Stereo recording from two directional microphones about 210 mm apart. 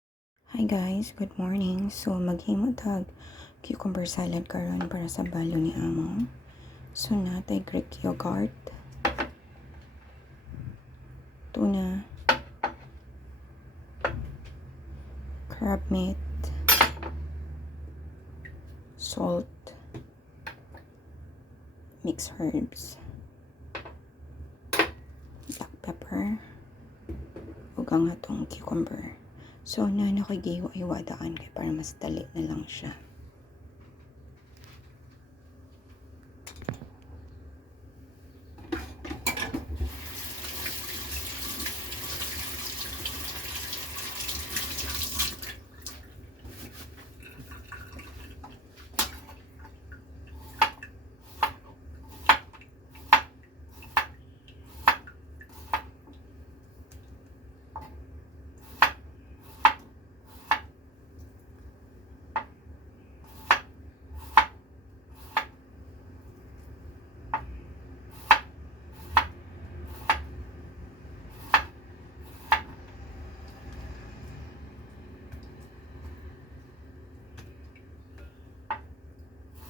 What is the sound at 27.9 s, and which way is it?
Speech, 20° left (ahead or behind).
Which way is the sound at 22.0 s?
15° left (ahead or behind).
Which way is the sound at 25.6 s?
15° left (ahead or behind).